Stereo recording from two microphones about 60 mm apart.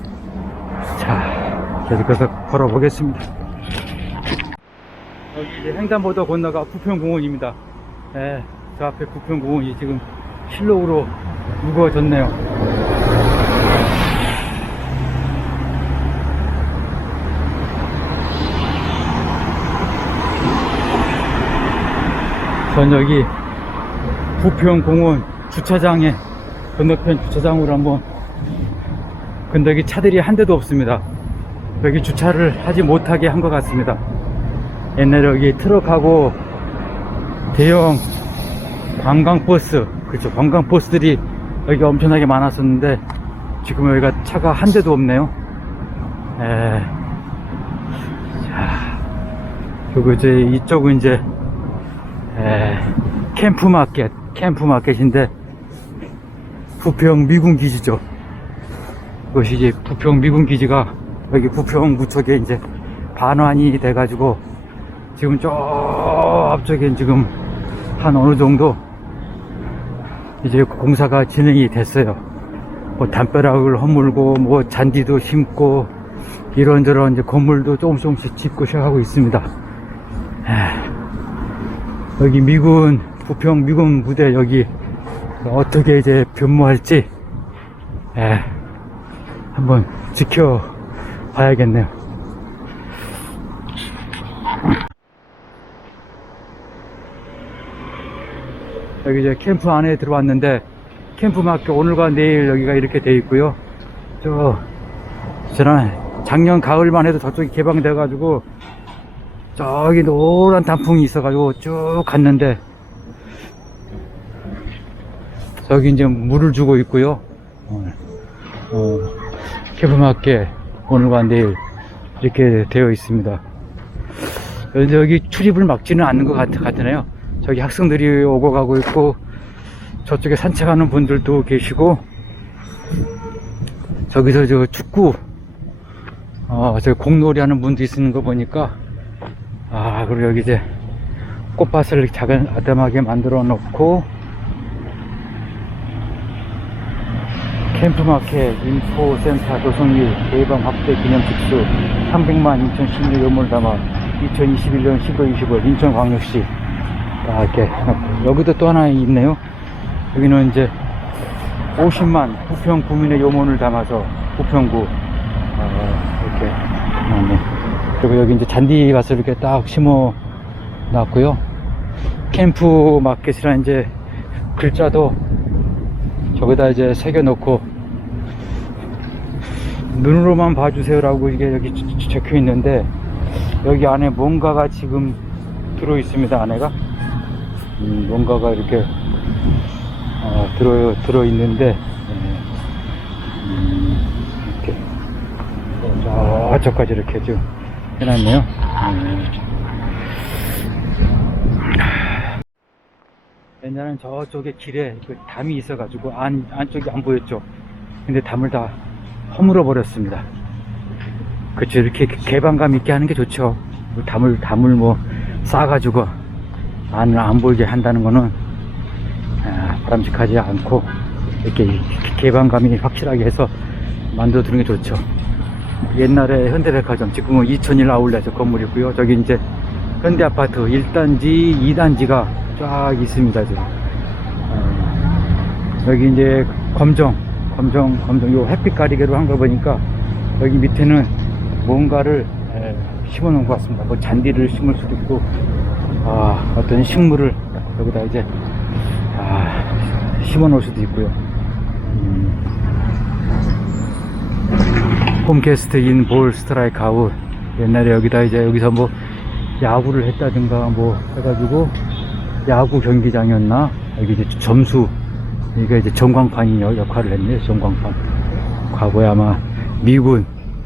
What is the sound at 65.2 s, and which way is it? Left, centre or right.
Speech, left.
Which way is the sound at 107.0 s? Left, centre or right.
Left.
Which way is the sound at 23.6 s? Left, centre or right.
Right.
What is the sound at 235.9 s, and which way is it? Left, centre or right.
Speech, left.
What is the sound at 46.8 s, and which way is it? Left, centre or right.
Vehicle, right.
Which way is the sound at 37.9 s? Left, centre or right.
Right.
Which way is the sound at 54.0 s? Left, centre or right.
Centre.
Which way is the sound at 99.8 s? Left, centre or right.
Left.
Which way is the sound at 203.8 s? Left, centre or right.
Centre.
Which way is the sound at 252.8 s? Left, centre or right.
Left.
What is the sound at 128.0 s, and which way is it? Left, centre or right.
Speech, centre.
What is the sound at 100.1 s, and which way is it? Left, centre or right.
Speech, centre.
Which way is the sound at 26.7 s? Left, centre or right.
Left.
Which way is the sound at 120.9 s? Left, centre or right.
Right.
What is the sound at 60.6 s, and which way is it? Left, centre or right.
Speech, left.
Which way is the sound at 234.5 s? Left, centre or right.
Right.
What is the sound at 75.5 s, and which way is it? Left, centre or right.
Speech, left.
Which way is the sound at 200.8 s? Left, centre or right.
Right.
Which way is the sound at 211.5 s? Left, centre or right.
Left.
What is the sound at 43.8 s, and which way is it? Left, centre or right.
Speech, left.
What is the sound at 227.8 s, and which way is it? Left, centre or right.
Speech, centre.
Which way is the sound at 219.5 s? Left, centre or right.
Left.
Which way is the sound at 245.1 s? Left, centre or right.
Right.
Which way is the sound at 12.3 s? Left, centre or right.
Right.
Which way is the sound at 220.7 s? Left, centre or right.
Right.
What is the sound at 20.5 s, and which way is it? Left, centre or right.
Vehicle, centre.